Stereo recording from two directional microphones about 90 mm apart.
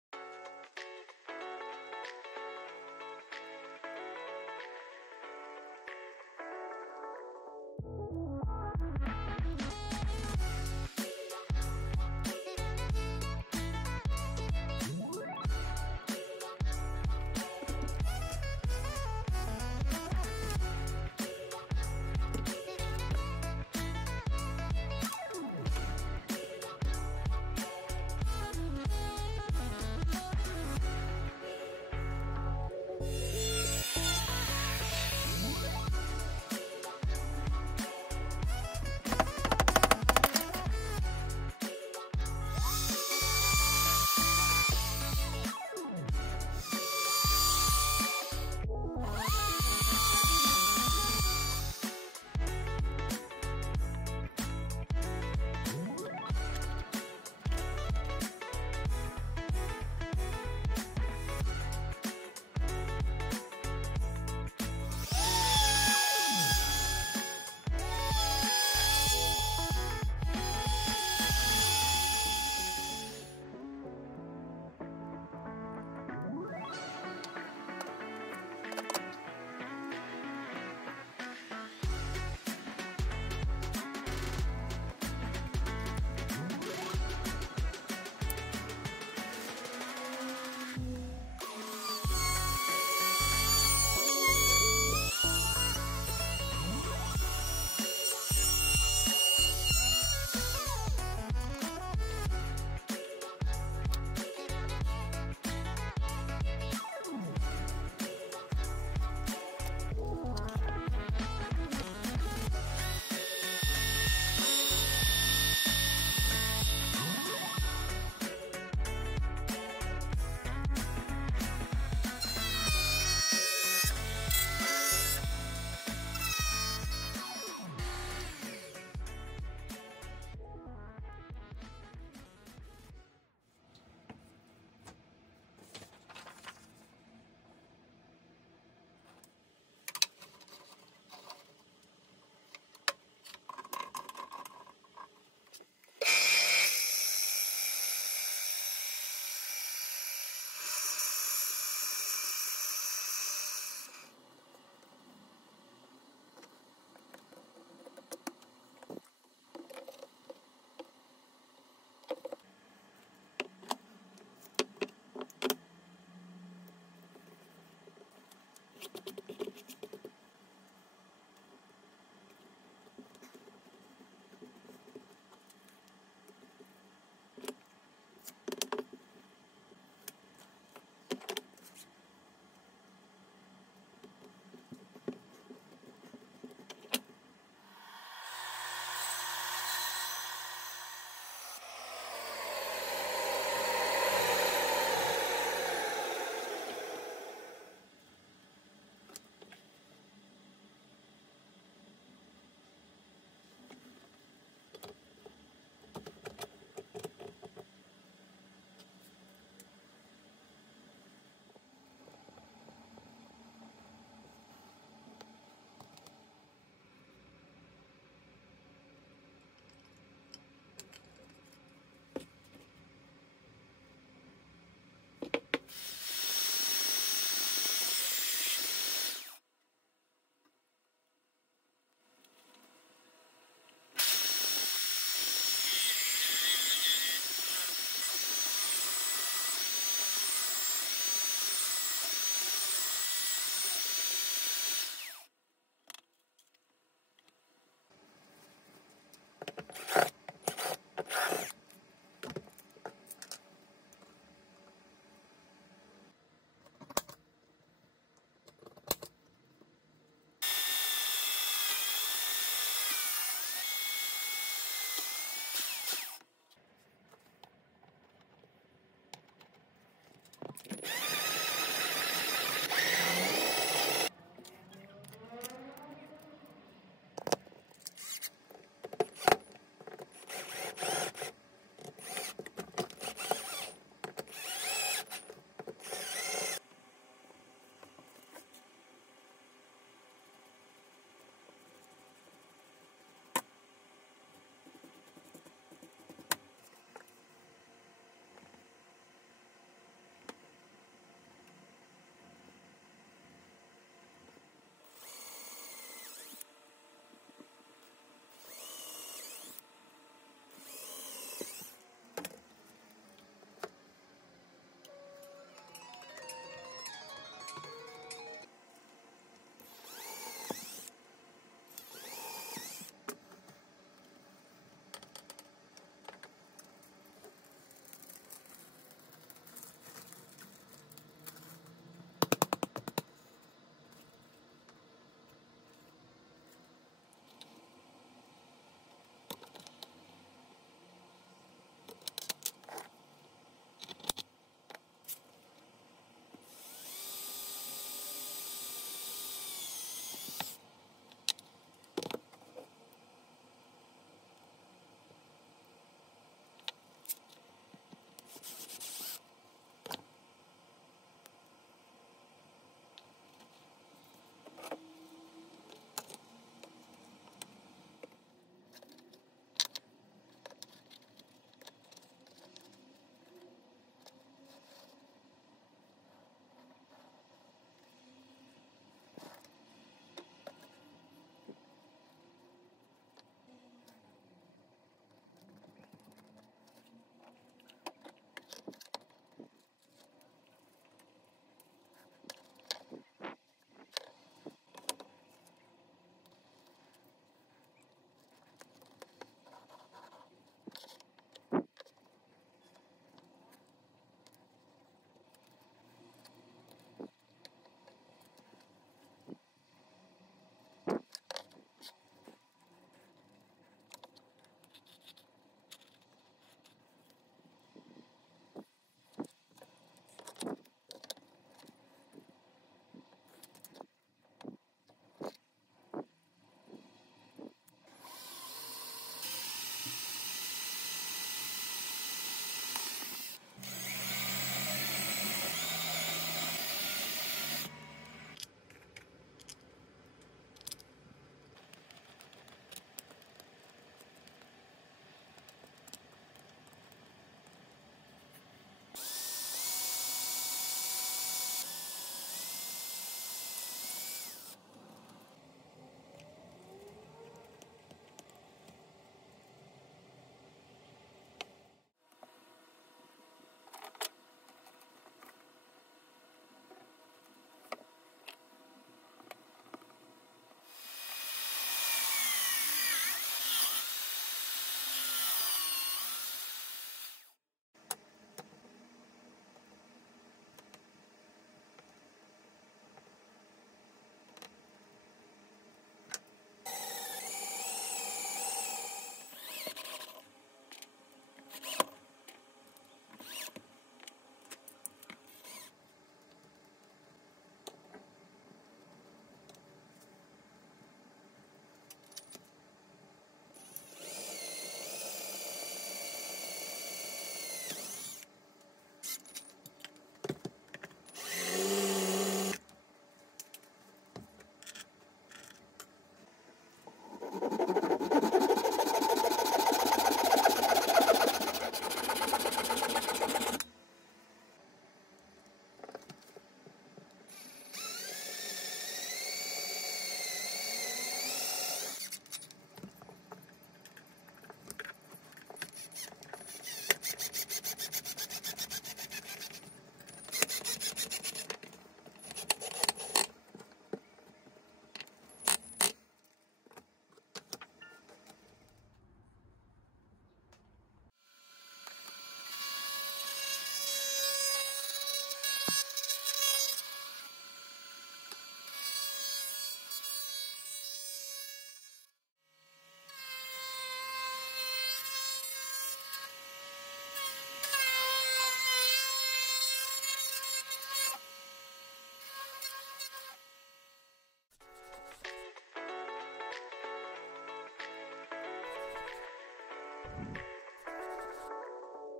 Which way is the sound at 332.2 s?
20° left (ahead or behind).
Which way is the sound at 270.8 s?
25° right (ahead or behind).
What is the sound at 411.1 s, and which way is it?
Scissors, centre (ahead or behind).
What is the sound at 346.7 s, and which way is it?
Dental drill, centre (ahead or behind).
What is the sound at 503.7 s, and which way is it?
Drill, centre (ahead or behind).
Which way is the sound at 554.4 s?
65° right (ahead or behind).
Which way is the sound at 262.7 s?
10° right (ahead or behind).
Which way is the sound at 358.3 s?
Centre (ahead or behind).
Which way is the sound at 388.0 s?
Centre (ahead or behind).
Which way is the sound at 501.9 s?
45° right (ahead or behind).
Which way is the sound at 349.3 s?
Centre (ahead or behind).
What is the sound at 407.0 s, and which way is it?
Vehicle, 45° left (ahead or behind).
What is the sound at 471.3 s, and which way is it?
Wood, 20° left (ahead or behind).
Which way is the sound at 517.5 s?
Centre (ahead or behind).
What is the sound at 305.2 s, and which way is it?
Sewing machine, 30° right (ahead or behind).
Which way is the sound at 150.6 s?
5° left (ahead or behind).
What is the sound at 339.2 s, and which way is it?
Computer keyboard, centre (ahead or behind).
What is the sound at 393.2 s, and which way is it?
Vehicle, 10° left (ahead or behind).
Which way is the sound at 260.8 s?
Centre (ahead or behind).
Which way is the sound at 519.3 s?
Centre (ahead or behind).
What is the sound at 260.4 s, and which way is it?
Ratchet, 15° right (ahead or behind).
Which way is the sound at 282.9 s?
30° right (ahead or behind).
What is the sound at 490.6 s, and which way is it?
Music, 20° left (ahead or behind).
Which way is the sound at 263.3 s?
15° left (ahead or behind).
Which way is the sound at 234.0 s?
20° left (ahead or behind).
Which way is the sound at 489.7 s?
15° left (ahead or behind).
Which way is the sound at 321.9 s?
Centre (ahead or behind).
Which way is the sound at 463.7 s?
20° right (ahead or behind).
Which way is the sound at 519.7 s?
Centre (ahead or behind).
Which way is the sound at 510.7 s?
Centre (ahead or behind).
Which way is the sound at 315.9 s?
90° right.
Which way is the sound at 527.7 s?
5° left (ahead or behind).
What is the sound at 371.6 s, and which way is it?
Sewing machine, centre (ahead or behind).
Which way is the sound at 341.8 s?
Centre (ahead or behind).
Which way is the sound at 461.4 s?
Centre (ahead or behind).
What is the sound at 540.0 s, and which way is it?
Filing, 35° left (ahead or behind).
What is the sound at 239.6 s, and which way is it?
Vacuum cleaner, 25° left (ahead or behind).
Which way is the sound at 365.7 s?
Centre (ahead or behind).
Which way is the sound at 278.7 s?
25° right (ahead or behind).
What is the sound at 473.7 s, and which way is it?
Wood, 25° left (ahead or behind).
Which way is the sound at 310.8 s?
30° right (ahead or behind).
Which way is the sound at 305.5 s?
30° right (ahead or behind).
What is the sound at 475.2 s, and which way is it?
Wood, 15° right (ahead or behind).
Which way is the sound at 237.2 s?
25° left (ahead or behind).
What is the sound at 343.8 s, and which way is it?
Scissors, centre (ahead or behind).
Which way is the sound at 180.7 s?
Centre (ahead or behind).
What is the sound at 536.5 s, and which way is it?
Mechanisms, 5° right (ahead or behind).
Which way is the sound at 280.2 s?
25° right (ahead or behind).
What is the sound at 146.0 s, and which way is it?
Alarm clock, 10° left (ahead or behind).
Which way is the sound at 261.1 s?
15° right (ahead or behind).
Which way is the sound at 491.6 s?
15° left (ahead or behind).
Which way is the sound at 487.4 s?
5° left (ahead or behind).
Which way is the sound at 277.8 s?
40° right (ahead or behind).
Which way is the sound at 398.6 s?
Centre (ahead or behind).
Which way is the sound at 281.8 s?
30° right (ahead or behind).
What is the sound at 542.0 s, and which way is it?
Coin, 35° left (ahead or behind).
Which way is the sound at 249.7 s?
30° right (ahead or behind).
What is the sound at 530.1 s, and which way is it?
Tools, 5° left (ahead or behind).